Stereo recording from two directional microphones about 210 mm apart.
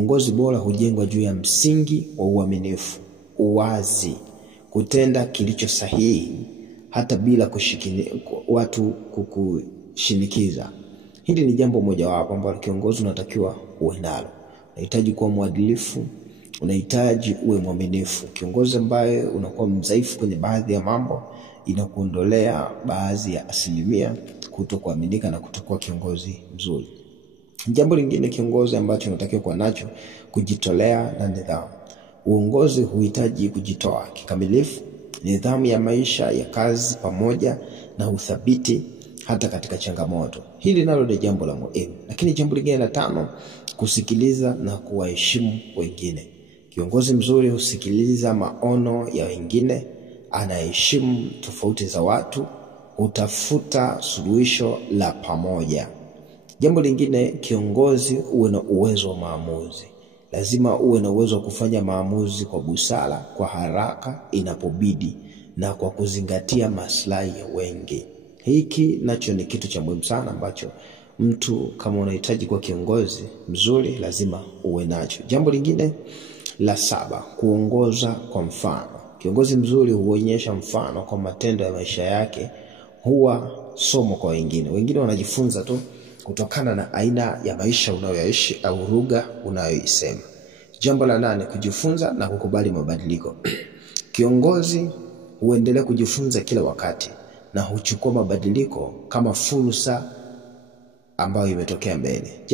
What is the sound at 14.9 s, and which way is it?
Speech, 30° right (ahead or behind).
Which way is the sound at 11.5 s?
30° right (ahead or behind).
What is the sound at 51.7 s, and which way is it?
Speech, 35° right (ahead or behind).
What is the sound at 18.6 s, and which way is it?
Speech, 30° right (ahead or behind).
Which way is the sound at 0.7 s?
30° right (ahead or behind).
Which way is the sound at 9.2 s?
30° right (ahead or behind).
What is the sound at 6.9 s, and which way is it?
Speech, 30° right (ahead or behind).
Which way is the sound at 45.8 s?
30° right (ahead or behind).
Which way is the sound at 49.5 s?
35° right (ahead or behind).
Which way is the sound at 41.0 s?
30° right (ahead or behind).